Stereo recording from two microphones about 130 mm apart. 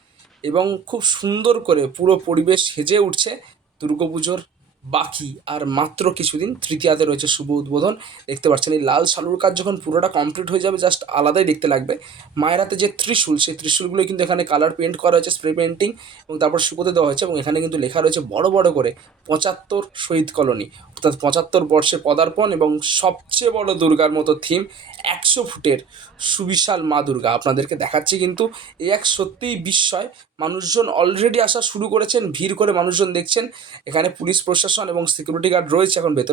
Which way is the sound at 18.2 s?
40° right (ahead or behind).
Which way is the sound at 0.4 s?
35° right (ahead or behind).